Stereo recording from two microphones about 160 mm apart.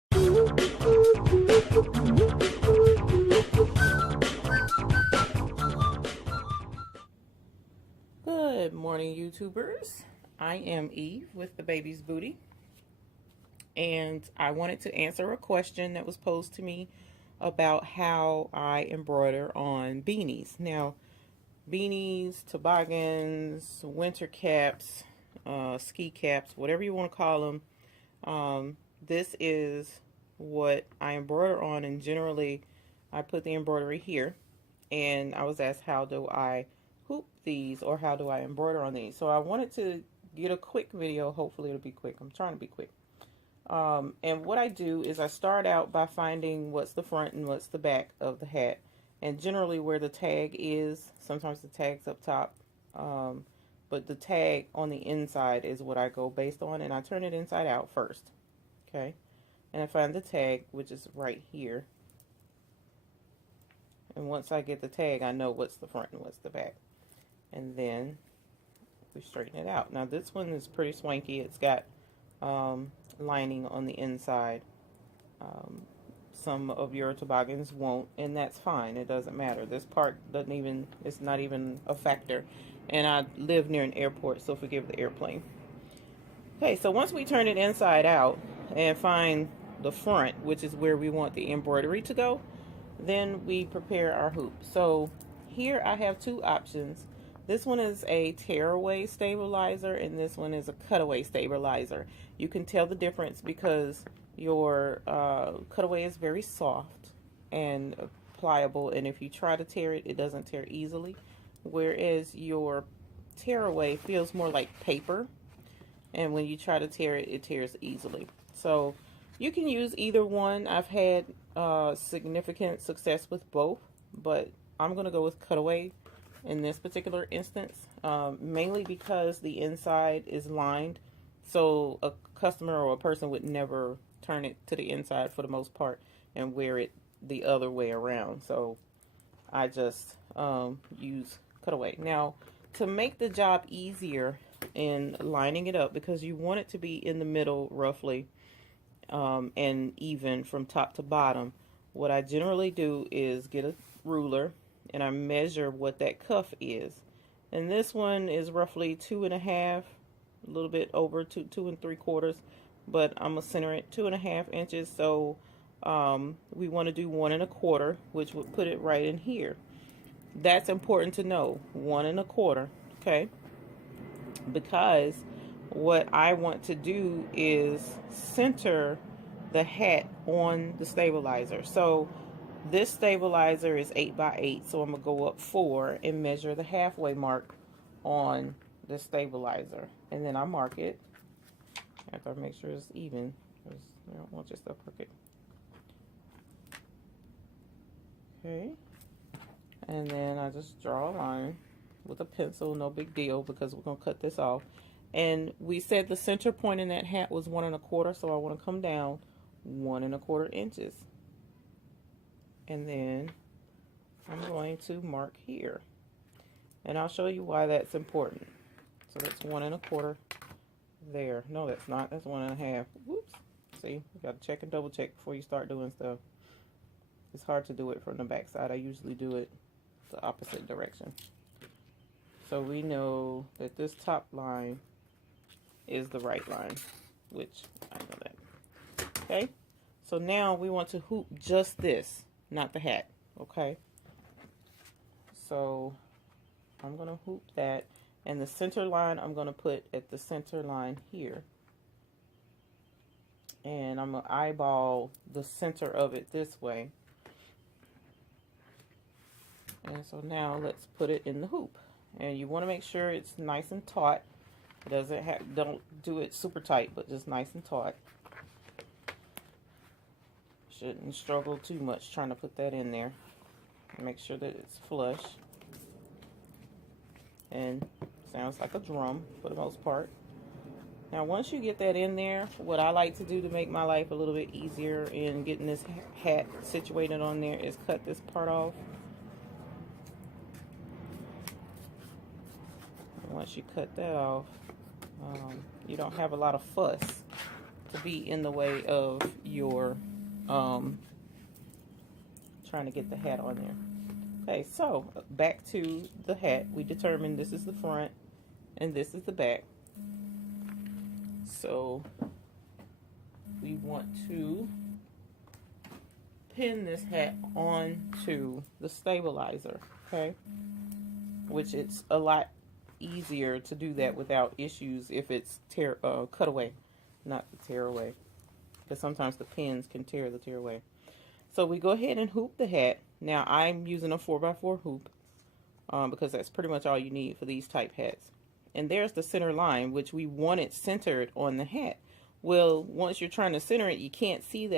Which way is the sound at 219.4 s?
40° right (ahead or behind).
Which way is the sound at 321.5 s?
40° right (ahead or behind).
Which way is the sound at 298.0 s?
45° right (ahead or behind).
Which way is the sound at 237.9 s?
15° right (ahead or behind).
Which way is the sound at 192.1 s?
35° right (ahead or behind).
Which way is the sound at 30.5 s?
50° right (ahead or behind).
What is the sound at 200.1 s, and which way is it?
Speech, 35° right (ahead or behind).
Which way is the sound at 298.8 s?
45° right (ahead or behind).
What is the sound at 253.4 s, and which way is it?
Speech, 35° right (ahead or behind).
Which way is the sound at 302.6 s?
40° right (ahead or behind).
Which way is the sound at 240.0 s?
40° right (ahead or behind).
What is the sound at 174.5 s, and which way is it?
Speech, 40° right (ahead or behind).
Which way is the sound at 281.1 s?
40° right (ahead or behind).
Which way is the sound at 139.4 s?
40° right (ahead or behind).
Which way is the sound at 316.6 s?
60° right (ahead or behind).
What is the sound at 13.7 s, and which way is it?
Speech, 55° right (ahead or behind).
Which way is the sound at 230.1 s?
35° right (ahead or behind).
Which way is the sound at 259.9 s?
30° right (ahead or behind).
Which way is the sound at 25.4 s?
50° right (ahead or behind).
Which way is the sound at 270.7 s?
35° right (ahead or behind).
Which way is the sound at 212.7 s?
45° right (ahead or behind).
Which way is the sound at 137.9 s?
45° right (ahead or behind).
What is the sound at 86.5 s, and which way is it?
Speech, 45° right (ahead or behind).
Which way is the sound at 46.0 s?
40° right (ahead or behind).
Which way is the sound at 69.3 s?
40° right (ahead or behind).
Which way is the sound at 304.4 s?
40° right (ahead or behind).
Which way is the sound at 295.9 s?
40° right (ahead or behind).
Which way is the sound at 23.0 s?
50° right (ahead or behind).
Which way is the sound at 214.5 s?
45° right (ahead or behind).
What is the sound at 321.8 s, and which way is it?
Speech, 40° right (ahead or behind).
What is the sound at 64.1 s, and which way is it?
Speech, 45° right (ahead or behind).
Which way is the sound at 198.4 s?
35° right (ahead or behind).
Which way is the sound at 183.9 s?
40° right (ahead or behind).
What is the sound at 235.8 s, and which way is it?
Speech, 40° right (ahead or behind).